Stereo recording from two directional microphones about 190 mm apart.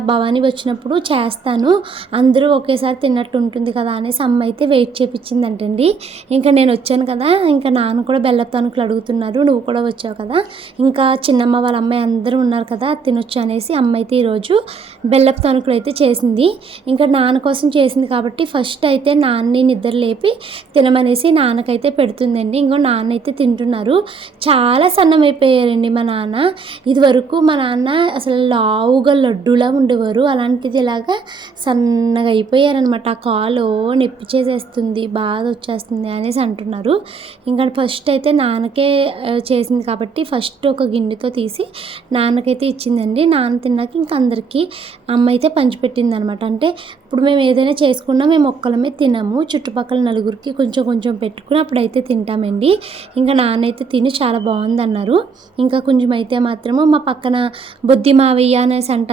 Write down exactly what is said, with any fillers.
భవానీ వచ్చినప్పుడు చేస్తాను, అందరూ ఒకేసారి తిన్నట్టు ఉంటుంది కదా అనేసి అమ్మ అయితే వెయిట్ చేపించిందంటండి. ఇంకా నేను వచ్చాను కదా, ఇంకా నాన్న కూడా బెల్లపు తణుకులు అడుగుతున్నారు, నువ్వు కూడా వచ్చావు కదా, ఇంకా చిన్నమ్మ వాళ్ళ అమ్మాయి అందరూ ఉన్నారు కదా తినొచ్చు అనేసి అమ్మ అయితే ఈరోజు బెల్లపు తణుకులు అయితే చేసింది. ఇంకా నాన్న కోసం చేసింది కాబట్టి ఫస్ట్ అయితే నాన్నని నిద్ర లేపి తినమనేసి నాన్నకైతే పెడుతుందండి. ఇంకో నాన్న అయితే తింటున్నారు. చాలా సన్నమైపోయారండి మా నాన్న. ఇది వరకు మా నాన్న అసలు లావుగా లడ్డూలా ఉండేవారు, అలాంటిది ఇలాగా సన్నగా అయిపోయారనమాట. ఆ కాలు నొప్పి చేసేస్తుంది, బాధ వచ్చేస్తుంది అనేసి అంటున్నారు. ఇంకా ఫస్ట్ అయితే నాన్నకే చేసింది కాబట్టి ఫస్ట్ ఒక గిన్నెతో తీసి నాన్నకైతే ఇచ్చిందండి. నాన్న తిన్నాక ఇంక అందరికీ అమ్మ అయితే పంచిపెట్టింది అనమాట. అంటే ఇప్పుడు మేము ఏదైనా చేసుకున్నా మేము ఒక్కలమే తినము, చుట్టుపక్కల నలుగురికి కొంచెం కొంచెం పెట్టుకుని అప్పుడైతే తింటామండి. ఇంకా నాన్న అయితే తిని చాలా బాగుంది అన్నారు. ఇంకా కొంచెం అయితే మాత్రము మా పక్కన బొద్ది మావయ్య అనేసి అంటారు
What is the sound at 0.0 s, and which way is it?
A woman's voice, 25° right (ahead or behind).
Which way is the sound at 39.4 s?
30° right (ahead or behind).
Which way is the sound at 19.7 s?
30° right (ahead or behind).